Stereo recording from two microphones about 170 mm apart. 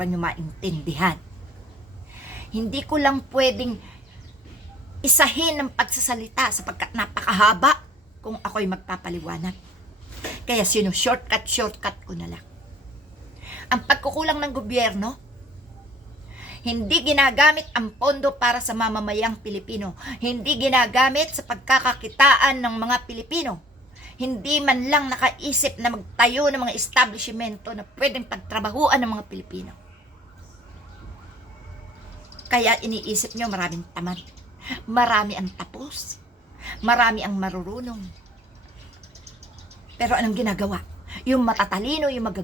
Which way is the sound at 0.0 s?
10° right (ahead or behind).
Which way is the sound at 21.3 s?
5° right (ahead or behind).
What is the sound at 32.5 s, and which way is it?
A woman's voice, 10° right (ahead or behind).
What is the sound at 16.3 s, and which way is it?
A woman's voice, 5° right (ahead or behind).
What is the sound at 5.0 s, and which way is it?
A woman's voice, 10° right (ahead or behind).